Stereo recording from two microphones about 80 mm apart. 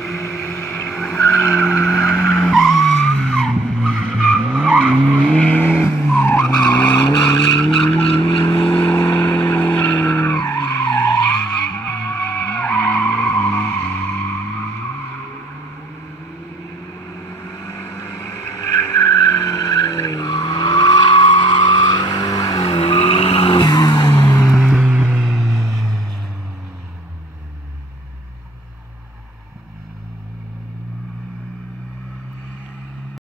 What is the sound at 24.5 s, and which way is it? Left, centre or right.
Music, centre.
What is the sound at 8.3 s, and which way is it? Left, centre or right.
Vehicle, left.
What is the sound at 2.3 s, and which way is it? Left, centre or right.
Skidding, centre.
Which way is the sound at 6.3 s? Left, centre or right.
Centre.